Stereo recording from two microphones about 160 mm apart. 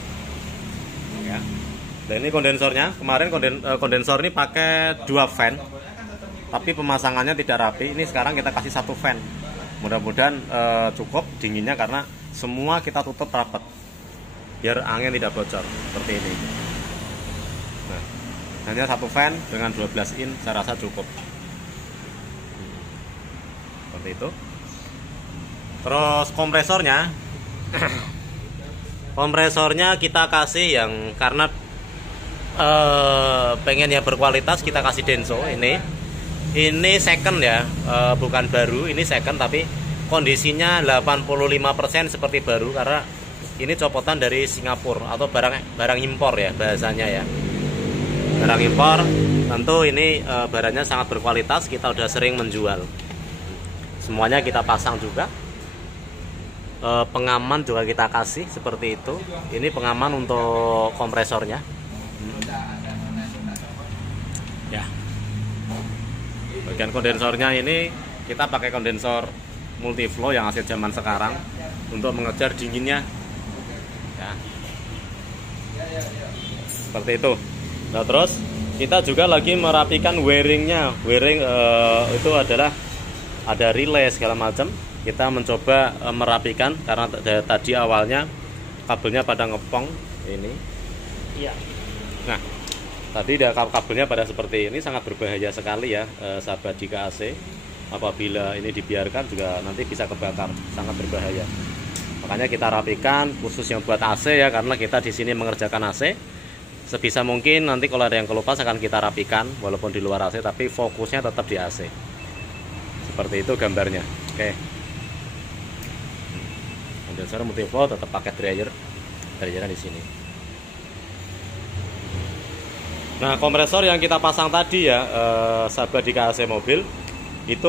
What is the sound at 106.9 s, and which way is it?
A man's voice, 5° right (ahead or behind).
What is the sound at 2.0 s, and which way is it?
Speech, 15° right (ahead or behind).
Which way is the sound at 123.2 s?
10° right (ahead or behind).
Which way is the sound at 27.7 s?
20° right (ahead or behind).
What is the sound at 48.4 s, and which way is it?
Speech, 5° right (ahead or behind).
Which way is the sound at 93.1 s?
20° right (ahead or behind).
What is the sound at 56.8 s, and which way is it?
Speech, 5° left (ahead or behind).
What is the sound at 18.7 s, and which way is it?
Speech, 15° right (ahead or behind).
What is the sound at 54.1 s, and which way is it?
Speech, 5° right (ahead or behind).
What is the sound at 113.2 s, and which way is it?
A man's voice, 5° right (ahead or behind).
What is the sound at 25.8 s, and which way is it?
Speech, 15° right (ahead or behind).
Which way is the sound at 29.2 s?
15° right (ahead or behind).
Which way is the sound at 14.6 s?
15° right (ahead or behind).